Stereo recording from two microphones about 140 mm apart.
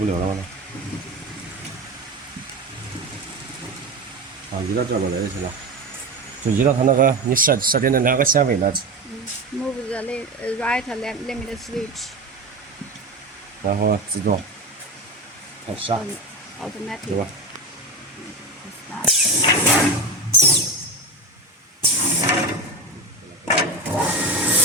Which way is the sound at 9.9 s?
10° left (ahead or behind).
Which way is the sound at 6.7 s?
70° right (ahead or behind).